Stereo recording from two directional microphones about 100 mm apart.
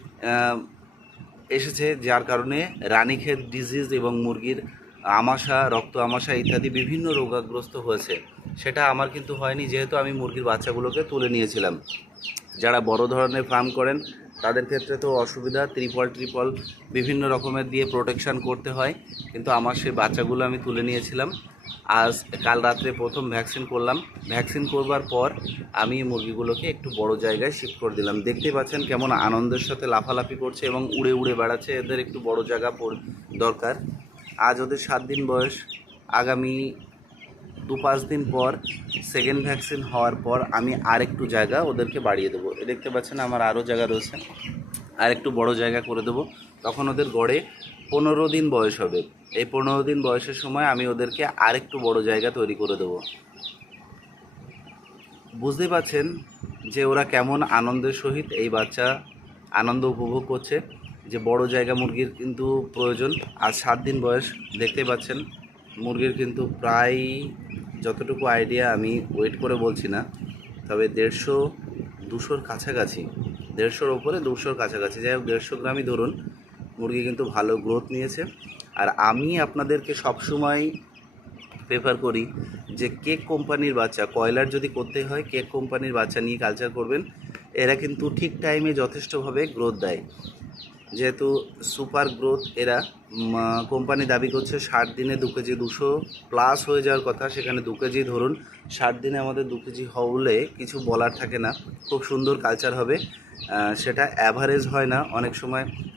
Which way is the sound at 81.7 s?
20° right (ahead or behind).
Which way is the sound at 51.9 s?
15° right (ahead or behind).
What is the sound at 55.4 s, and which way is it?
Speech, 20° right (ahead or behind).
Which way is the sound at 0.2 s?
15° right (ahead or behind).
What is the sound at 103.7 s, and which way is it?
Speech, 30° right (ahead or behind).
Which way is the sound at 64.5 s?
10° right (ahead or behind).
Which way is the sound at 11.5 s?
35° right (ahead or behind).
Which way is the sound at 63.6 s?
15° right (ahead or behind).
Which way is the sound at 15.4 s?
15° right (ahead or behind).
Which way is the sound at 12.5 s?
20° right (ahead or behind).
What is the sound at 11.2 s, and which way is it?
Speech, 50° right (ahead or behind).